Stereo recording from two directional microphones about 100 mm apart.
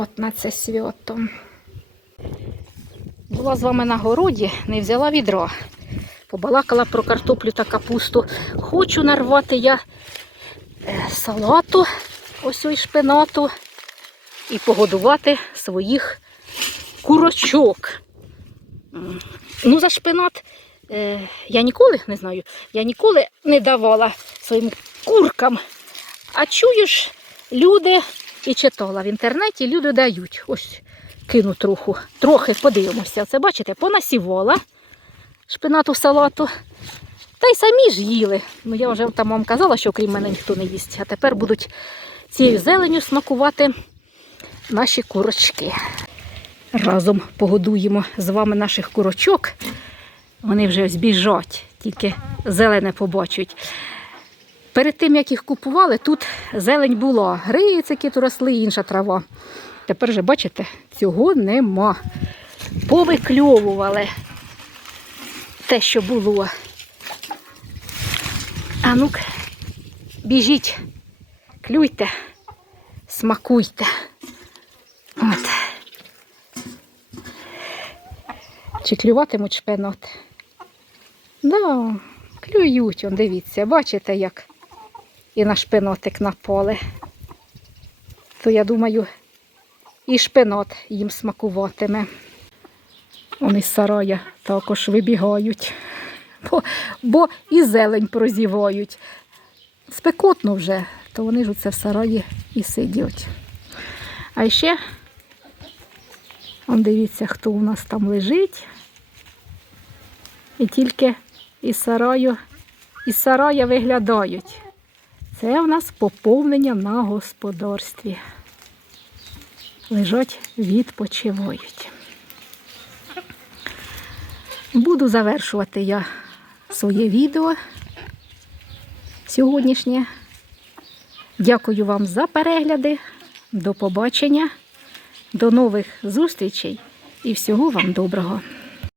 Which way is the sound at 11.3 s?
40° left (ahead or behind).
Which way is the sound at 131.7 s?
15° left (ahead or behind).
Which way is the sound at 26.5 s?
90° left.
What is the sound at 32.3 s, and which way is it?
Speech, 45° left (ahead or behind).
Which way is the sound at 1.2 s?
25° left (ahead or behind).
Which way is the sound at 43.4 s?
35° left (ahead or behind).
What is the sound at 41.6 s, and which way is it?
Speech, 45° left (ahead or behind).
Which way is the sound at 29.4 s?
35° left (ahead or behind).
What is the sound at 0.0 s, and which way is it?
Speech, 50° left (ahead or behind).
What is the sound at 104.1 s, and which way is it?
Speech, 15° left (ahead or behind).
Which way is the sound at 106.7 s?
10° left (ahead or behind).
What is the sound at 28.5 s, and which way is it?
Speech, 60° left (ahead or behind).